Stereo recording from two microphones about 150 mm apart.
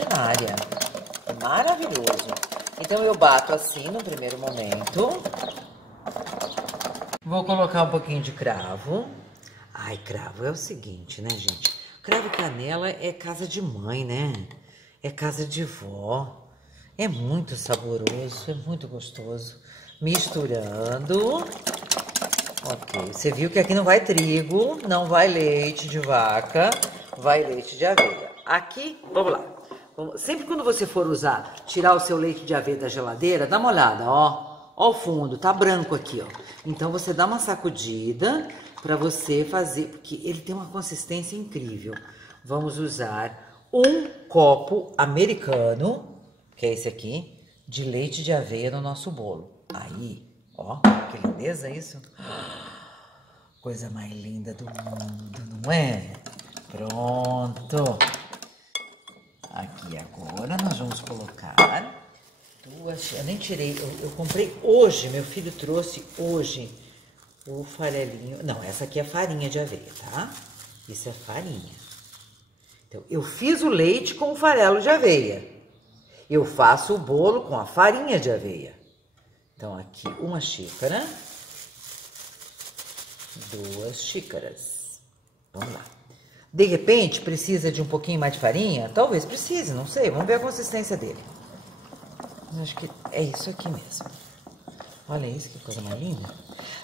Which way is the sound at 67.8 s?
40° right (ahead or behind).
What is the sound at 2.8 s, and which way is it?
Speech, 25° right (ahead or behind).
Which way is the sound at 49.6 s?
25° right (ahead or behind).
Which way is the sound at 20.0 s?
20° right (ahead or behind).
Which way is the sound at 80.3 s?
35° right (ahead or behind).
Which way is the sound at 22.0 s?
10° right (ahead or behind).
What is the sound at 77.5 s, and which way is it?
A woman's voice, 15° right (ahead or behind).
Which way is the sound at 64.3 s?
50° right (ahead or behind).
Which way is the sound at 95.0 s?
30° right (ahead or behind).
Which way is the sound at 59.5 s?
20° right (ahead or behind).